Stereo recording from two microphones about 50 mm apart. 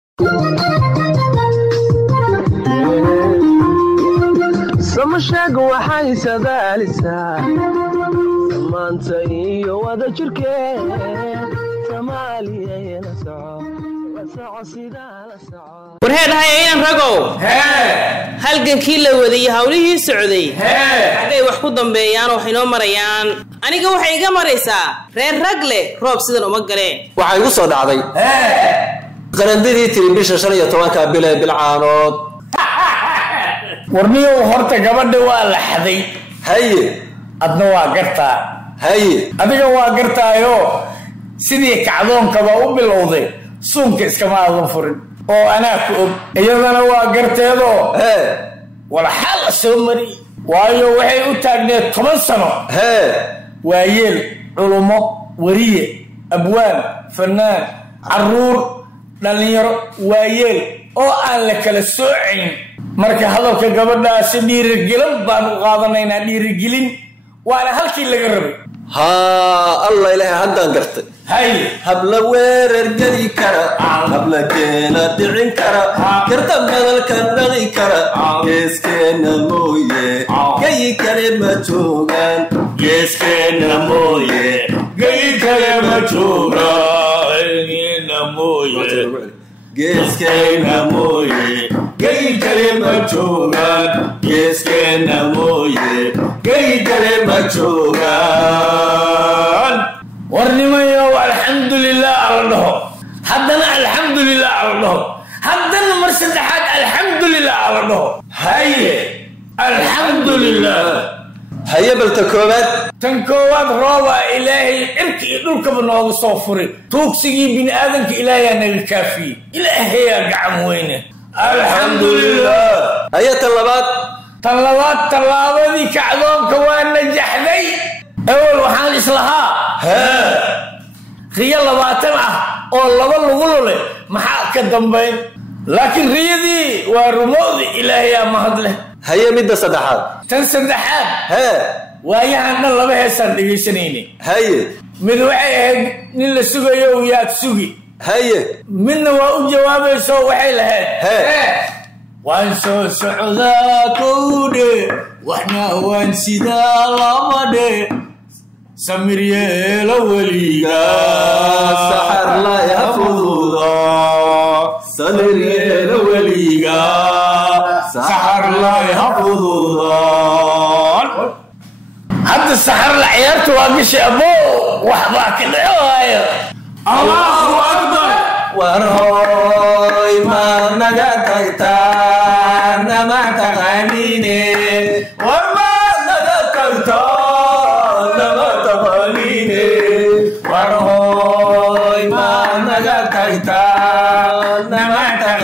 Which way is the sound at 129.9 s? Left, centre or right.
Centre.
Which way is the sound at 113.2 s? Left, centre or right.
Right.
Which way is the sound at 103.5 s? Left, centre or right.
Right.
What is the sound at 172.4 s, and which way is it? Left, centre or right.
A woman's voice, right.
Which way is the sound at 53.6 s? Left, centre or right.
Right.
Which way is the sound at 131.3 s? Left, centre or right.
Right.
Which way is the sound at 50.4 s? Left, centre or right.
Right.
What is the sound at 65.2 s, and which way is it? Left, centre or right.
A man's voice, right.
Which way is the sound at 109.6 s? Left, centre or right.
Right.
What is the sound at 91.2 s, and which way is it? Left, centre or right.
Speech, centre.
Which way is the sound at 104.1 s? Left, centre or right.
Right.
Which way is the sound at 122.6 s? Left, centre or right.
Centre.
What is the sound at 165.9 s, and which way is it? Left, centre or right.
Mantra, centre.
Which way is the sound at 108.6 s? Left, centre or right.
Right.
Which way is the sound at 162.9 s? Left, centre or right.
Centre.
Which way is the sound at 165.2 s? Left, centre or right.
Centre.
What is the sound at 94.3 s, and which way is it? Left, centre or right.
Speech, centre.